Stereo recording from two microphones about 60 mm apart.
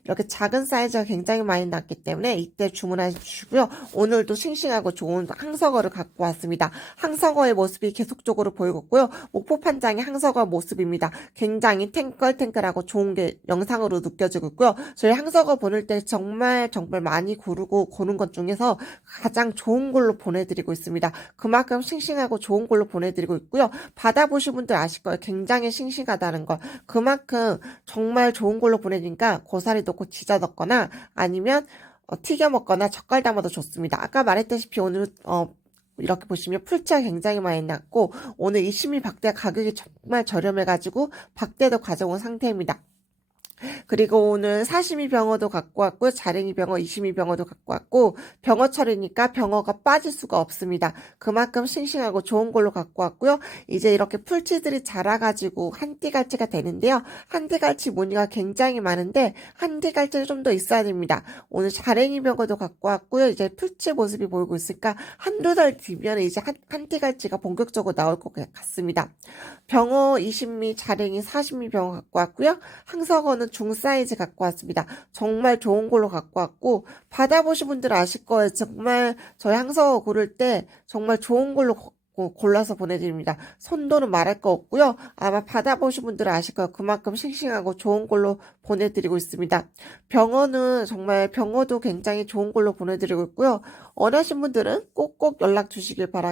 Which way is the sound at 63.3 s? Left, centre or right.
Right.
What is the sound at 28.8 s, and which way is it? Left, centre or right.
Speech, right.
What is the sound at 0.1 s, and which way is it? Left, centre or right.
A woman's voice, right.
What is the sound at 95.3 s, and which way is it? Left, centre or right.
Speech, right.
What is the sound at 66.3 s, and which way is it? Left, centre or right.
Speech, right.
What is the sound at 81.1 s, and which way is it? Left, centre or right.
Speech, right.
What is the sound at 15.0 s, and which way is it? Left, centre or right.
Speech, right.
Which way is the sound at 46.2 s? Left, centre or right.
Right.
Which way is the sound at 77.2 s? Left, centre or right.
Right.